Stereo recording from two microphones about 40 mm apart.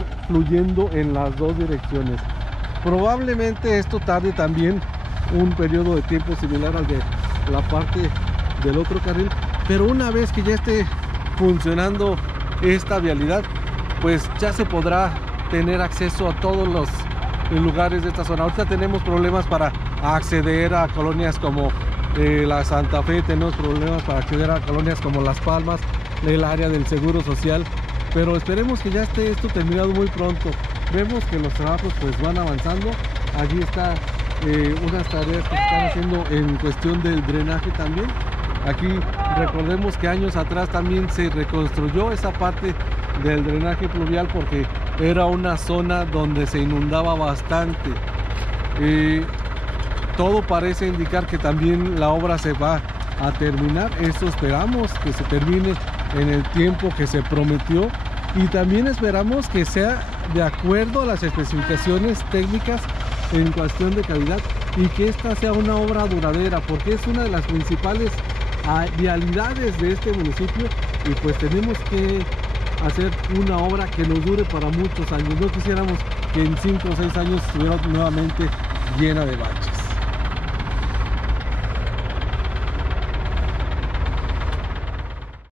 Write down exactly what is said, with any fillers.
fluyendo en las dos direcciones. Probablemente esto tarde también un periodo de tiempo similar al de la parte del otro carril, pero una vez que ya esté funcionando esta vialidad, pues ya se podrá tener acceso a todos los lugares de esta zona. Ahorita tenemos problemas para acceder a colonias como eh, la Santa Fe, tenemos problemas para acceder a colonias como Las Palmas, el área del Seguro Social, pero esperemos que ya esté esto terminado muy pronto. Vemos que los trabajos pues van avanzando. Allí está eh, unas tareas que están haciendo en cuestión del drenaje también. Aquí recordemos que años atrás también se reconstruyó esa parte del drenaje pluvial porque era una zona donde se inundaba bastante. Eh, todo parece indicar que también la obra se va a terminar. Eso esperamos que se termine en el tiempo que se prometió, y también esperamos que sea de acuerdo a las especificaciones técnicas en cuestión de calidad, y que esta sea una obra duradera, porque es una de las principales vialidades de este municipio, y pues tenemos que hacer una obra que nos dure para muchos años. No quisiéramos que en cinco o seis años estuviera nuevamente llena de baches.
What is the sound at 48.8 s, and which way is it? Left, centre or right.
Speech, right.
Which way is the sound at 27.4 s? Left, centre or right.
Right.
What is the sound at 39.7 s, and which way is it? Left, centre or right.
Speech, right.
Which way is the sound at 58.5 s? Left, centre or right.
Right.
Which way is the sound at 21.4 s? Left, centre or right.
Right.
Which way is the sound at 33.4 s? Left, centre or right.
Centre.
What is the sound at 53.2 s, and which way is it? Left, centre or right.
Speech, right.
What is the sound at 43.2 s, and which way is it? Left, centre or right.
Speech, right.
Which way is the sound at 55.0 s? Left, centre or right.
Right.